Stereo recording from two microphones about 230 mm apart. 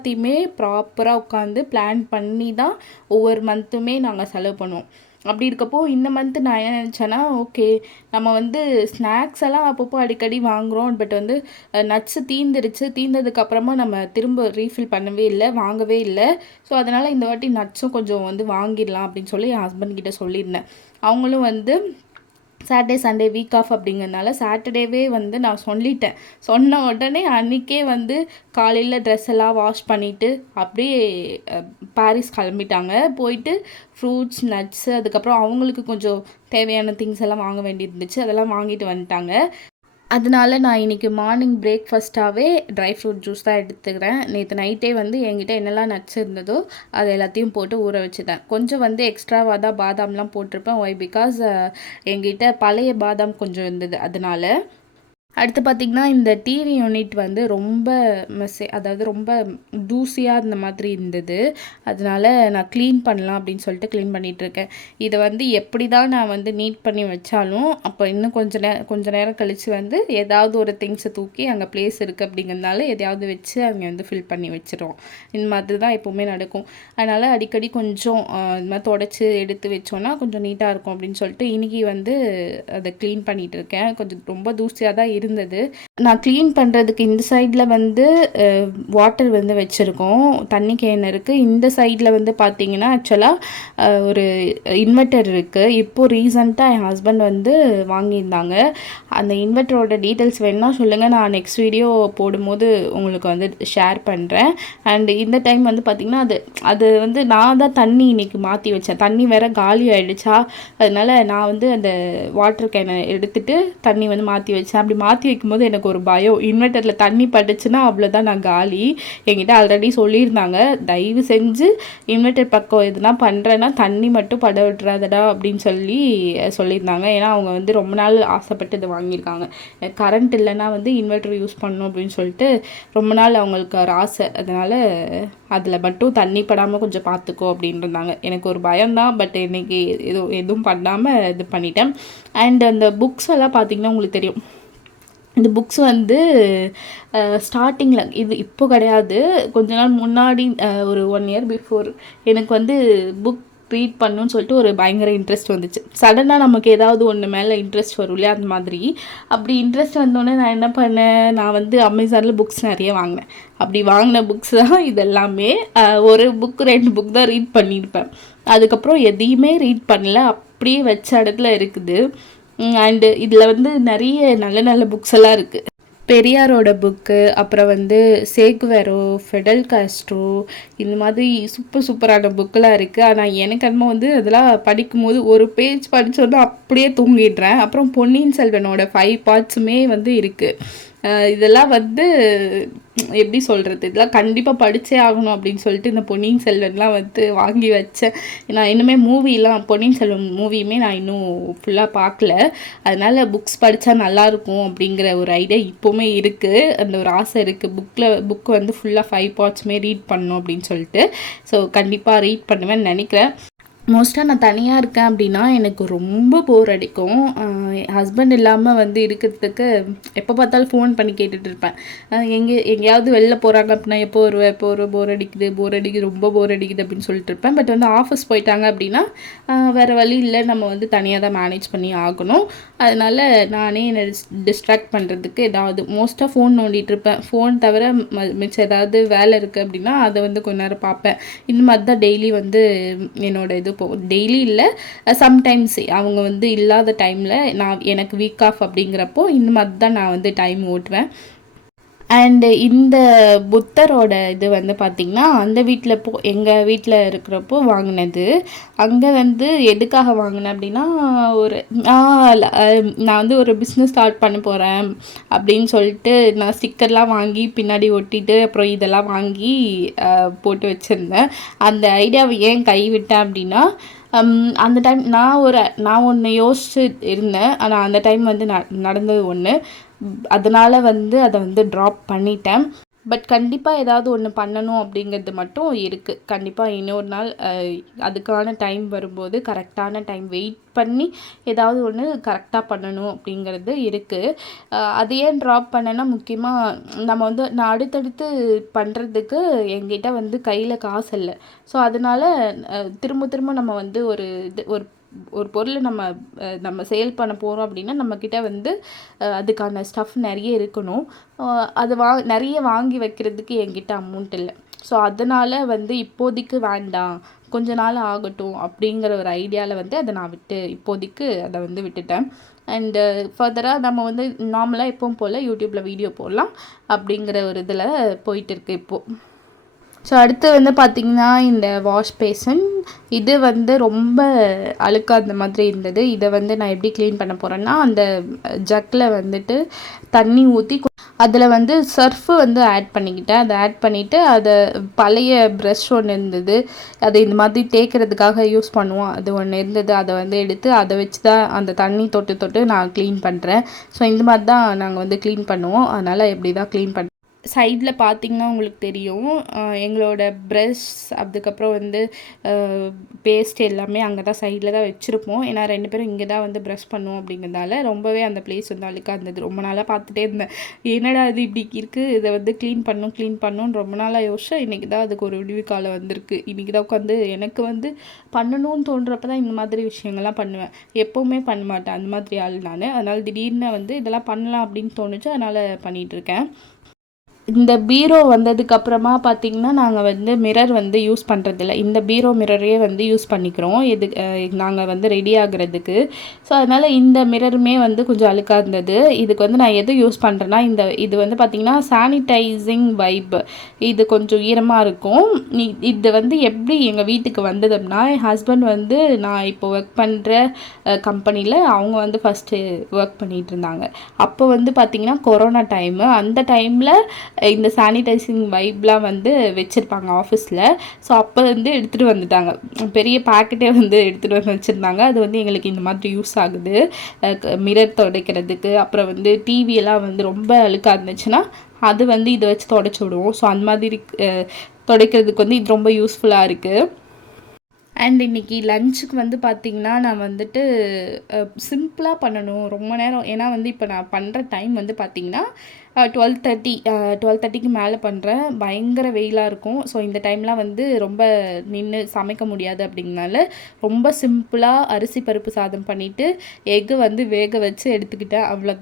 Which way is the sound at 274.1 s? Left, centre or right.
Centre.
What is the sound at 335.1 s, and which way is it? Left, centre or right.
A woman's voice, centre.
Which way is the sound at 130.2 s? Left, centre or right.
Left.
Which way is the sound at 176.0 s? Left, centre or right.
Left.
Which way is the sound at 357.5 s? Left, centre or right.
Left.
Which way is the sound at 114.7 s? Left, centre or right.
Left.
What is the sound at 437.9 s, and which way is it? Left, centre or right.
A woman's voice, left.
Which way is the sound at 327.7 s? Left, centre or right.
Left.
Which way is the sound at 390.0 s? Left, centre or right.
Left.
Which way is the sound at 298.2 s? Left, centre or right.
Left.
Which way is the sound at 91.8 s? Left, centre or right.
Left.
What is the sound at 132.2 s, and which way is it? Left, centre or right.
A woman's voice, left.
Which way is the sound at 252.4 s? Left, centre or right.
Left.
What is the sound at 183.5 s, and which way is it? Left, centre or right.
Speech, left.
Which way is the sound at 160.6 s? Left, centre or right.
Left.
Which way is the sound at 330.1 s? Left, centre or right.
Centre.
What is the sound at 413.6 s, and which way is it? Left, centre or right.
Speech, left.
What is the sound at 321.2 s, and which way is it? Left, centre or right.
Speech, left.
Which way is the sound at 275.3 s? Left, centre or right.
Left.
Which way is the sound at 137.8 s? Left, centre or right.
Left.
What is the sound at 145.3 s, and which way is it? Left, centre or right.
A woman's voice, left.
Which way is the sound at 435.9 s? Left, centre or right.
Left.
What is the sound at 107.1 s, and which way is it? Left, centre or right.
A woman's voice, left.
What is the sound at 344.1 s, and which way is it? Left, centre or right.
A woman's voice, centre.